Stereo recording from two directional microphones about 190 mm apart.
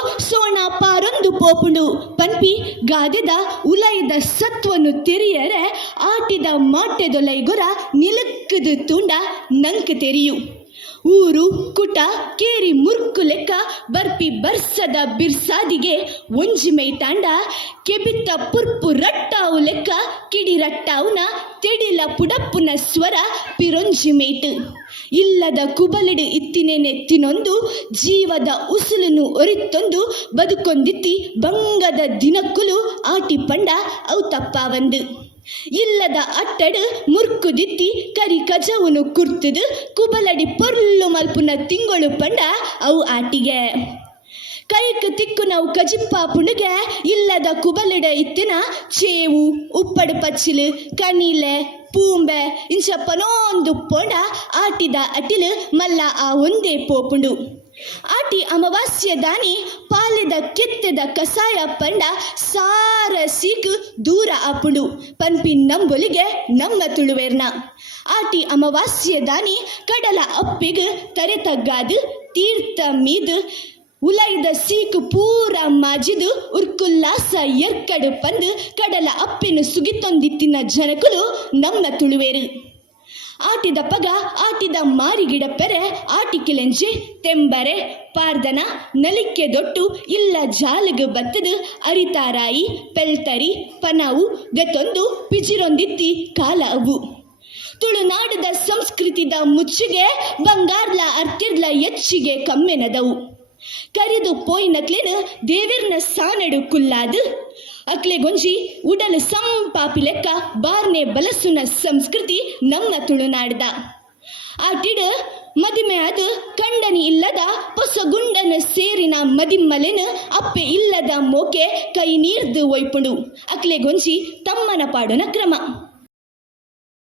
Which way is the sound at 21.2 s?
25° right (ahead or behind).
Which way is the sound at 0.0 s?
25° right (ahead or behind).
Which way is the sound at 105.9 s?
30° right (ahead or behind).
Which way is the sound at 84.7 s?
25° right (ahead or behind).